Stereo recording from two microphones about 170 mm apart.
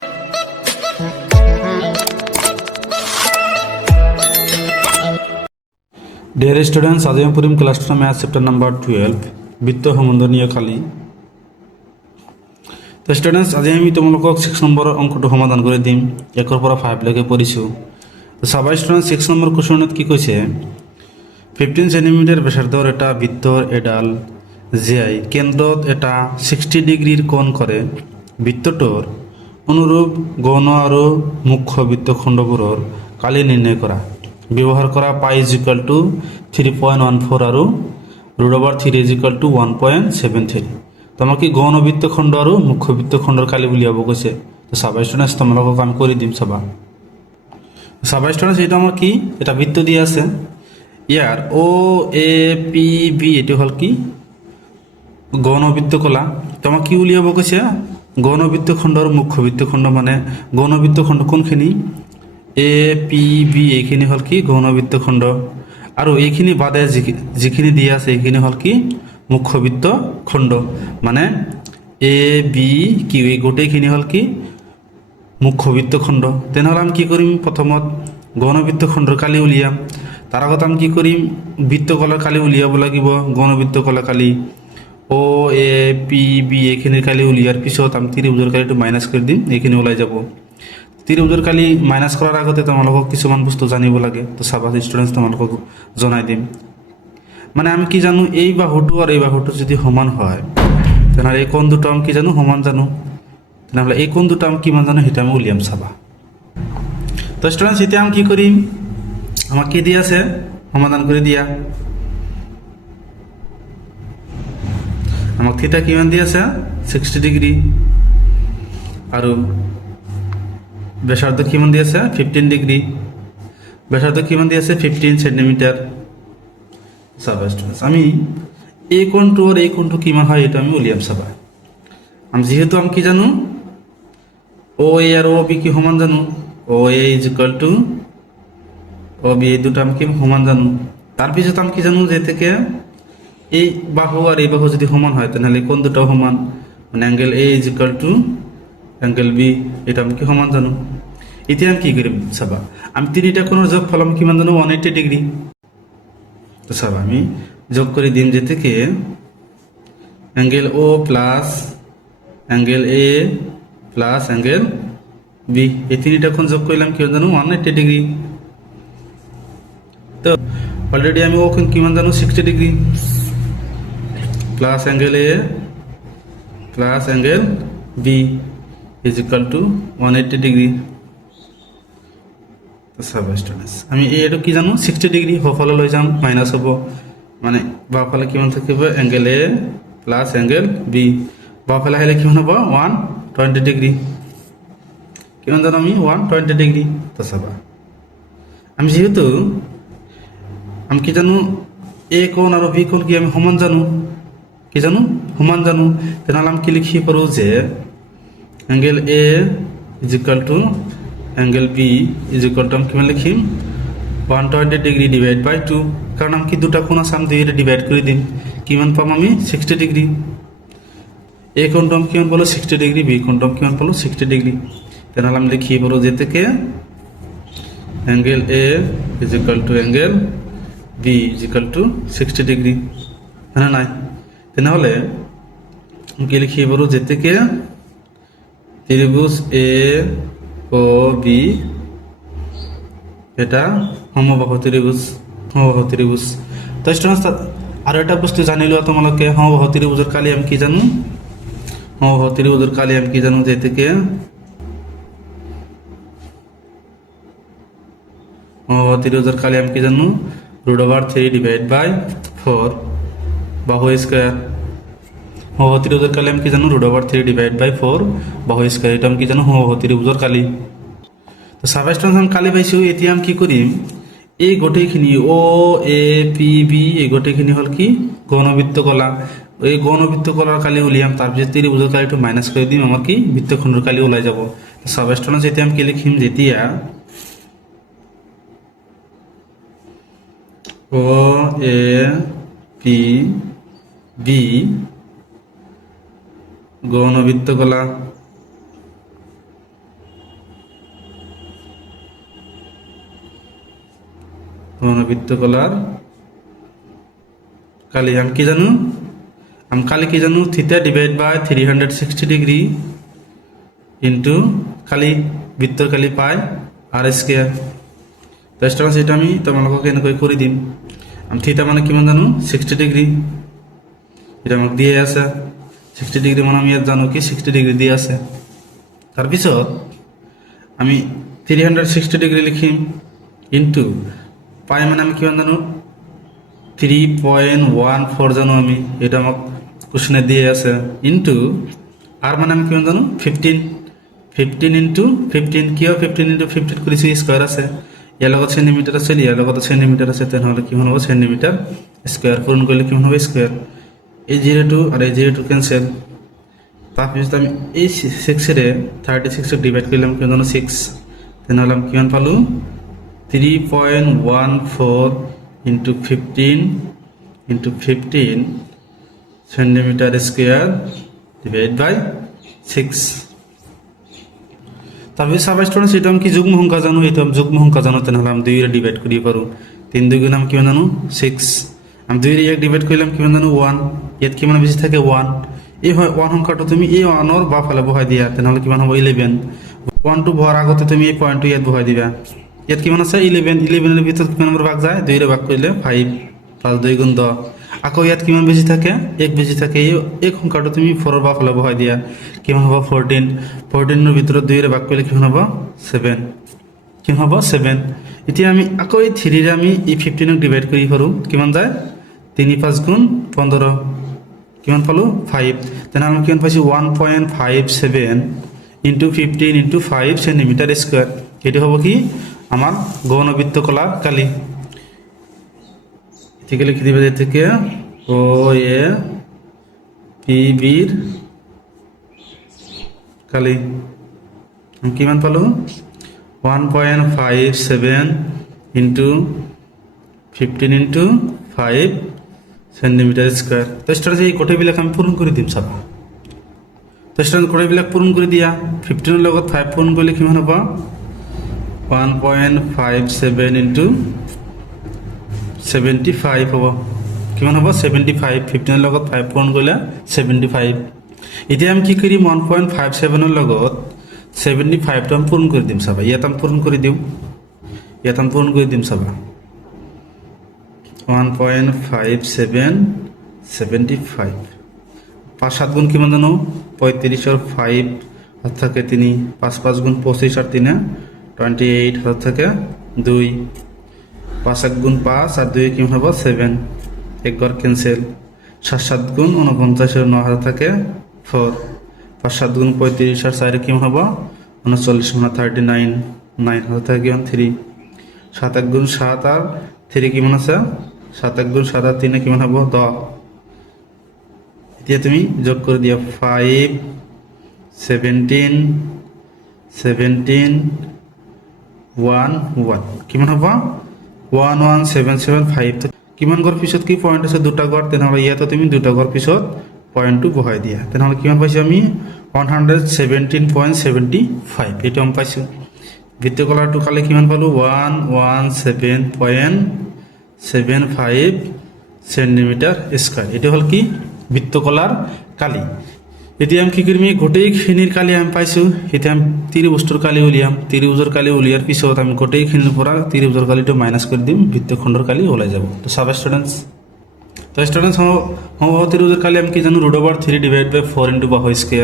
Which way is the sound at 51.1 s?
55° right (ahead or behind).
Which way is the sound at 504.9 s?
60° right (ahead or behind).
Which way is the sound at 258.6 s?
60° right (ahead or behind).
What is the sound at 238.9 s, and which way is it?
A man's voice, 60° right (ahead or behind).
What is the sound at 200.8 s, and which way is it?
A man's voice, 60° right (ahead or behind).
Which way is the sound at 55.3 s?
55° right (ahead or behind).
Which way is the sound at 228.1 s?
60° right (ahead or behind).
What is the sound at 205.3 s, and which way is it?
A man's voice, 60° right (ahead or behind).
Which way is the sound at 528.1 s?
60° right (ahead or behind).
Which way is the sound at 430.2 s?
70° right (ahead or behind).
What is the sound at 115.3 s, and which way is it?
Speech, 65° right (ahead or behind).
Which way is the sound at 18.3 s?
50° right (ahead or behind).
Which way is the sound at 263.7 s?
60° right (ahead or behind).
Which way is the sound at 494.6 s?
60° right (ahead or behind).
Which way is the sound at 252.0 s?
60° right (ahead or behind).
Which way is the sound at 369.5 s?
70° right (ahead or behind).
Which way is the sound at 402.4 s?
50° right (ahead or behind).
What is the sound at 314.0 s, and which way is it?
A man's voice, 65° right (ahead or behind).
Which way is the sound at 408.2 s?
55° right (ahead or behind).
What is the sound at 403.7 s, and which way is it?
A man's voice, 65° right (ahead or behind).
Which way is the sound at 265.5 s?
45° right (ahead or behind).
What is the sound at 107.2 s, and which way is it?
A man's voice, 45° right (ahead or behind).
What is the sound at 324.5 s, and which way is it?
A man's voice, 65° right (ahead or behind).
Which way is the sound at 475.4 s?
60° right (ahead or behind).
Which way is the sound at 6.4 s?
40° right (ahead or behind).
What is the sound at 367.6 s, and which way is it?
Speech, 65° right (ahead or behind).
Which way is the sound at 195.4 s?
65° right (ahead or behind).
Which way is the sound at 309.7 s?
60° right (ahead or behind).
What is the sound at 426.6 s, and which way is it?
Speech, 70° right (ahead or behind).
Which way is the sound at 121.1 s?
65° right (ahead or behind).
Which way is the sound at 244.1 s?
60° right (ahead or behind).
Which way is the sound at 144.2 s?
65° right (ahead or behind).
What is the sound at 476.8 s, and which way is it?
A man's voice, 60° right (ahead or behind).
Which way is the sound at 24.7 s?
50° right (ahead or behind).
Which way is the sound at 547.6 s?
55° right (ahead or behind).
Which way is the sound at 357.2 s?
65° right (ahead or behind).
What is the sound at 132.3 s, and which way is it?
A man's voice, 70° right (ahead or behind).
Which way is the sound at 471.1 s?
65° right (ahead or behind).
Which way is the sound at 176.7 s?
65° right (ahead or behind).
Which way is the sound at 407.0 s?
45° right (ahead or behind).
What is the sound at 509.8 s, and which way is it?
A man's voice, 60° right (ahead or behind).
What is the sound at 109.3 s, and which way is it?
Speech, 60° right (ahead or behind).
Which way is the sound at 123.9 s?
60° right (ahead or behind).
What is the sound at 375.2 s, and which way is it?
A man's voice, 50° right (ahead or behind).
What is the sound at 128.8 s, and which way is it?
A man's voice, 60° right (ahead or behind).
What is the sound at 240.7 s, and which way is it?
A man's voice, 65° right (ahead or behind).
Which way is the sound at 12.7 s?
55° right (ahead or behind).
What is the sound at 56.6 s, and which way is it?
A man's voice, 55° right (ahead or behind).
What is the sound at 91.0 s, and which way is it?
A man's voice, 55° right (ahead or behind).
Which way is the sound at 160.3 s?
65° right (ahead or behind).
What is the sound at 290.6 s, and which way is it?
Mantra, 70° right (ahead or behind).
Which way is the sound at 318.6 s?
65° right (ahead or behind).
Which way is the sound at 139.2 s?
70° right (ahead or behind).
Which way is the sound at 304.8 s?
65° right (ahead or behind).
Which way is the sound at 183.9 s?
65° right (ahead or behind).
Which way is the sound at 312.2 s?
60° right (ahead or behind).